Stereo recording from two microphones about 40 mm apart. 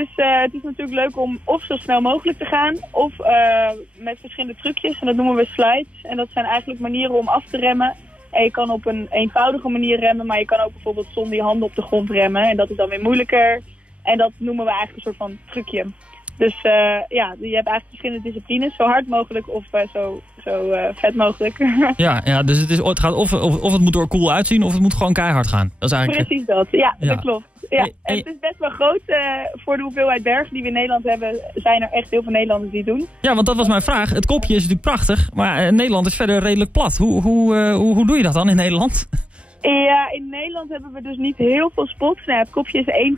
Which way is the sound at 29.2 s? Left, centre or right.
Right.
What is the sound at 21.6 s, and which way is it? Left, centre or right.
Speech, right.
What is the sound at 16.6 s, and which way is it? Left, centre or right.
Speech, right.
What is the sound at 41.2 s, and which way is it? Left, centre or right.
Speech, right.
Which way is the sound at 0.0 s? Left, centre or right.
Right.